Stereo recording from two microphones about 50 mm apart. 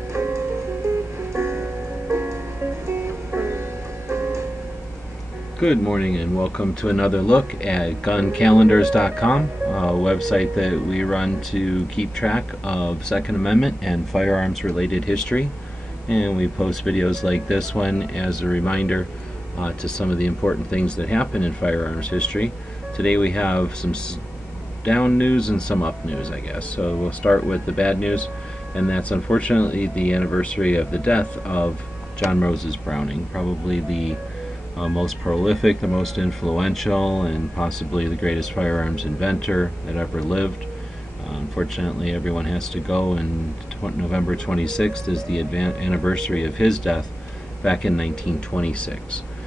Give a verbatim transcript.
Good morning and welcome to another look at gun calendars dot com, a website that we run to keep track of Second Amendment and firearms related history, and we post videos like this one as a reminder uh, to some of the important things that happen in firearms history. Today we have some down news and some up news, I guess. So we'll start with the bad news, and that's unfortunately the anniversary of the death of John Moses Browning, probably the Uh, most prolific, the most influential, and possibly the greatest firearms inventor that ever lived. Uh, unfortunately, everyone has to go, and November twenty-sixth is the anniversary of his death back in nineteen twenty-six.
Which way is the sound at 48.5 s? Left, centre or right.
Left.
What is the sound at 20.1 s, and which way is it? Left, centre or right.
Speech, left.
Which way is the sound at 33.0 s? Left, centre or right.
Centre.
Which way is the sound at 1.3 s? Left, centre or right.
Right.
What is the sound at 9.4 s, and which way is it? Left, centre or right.
Speech, centre.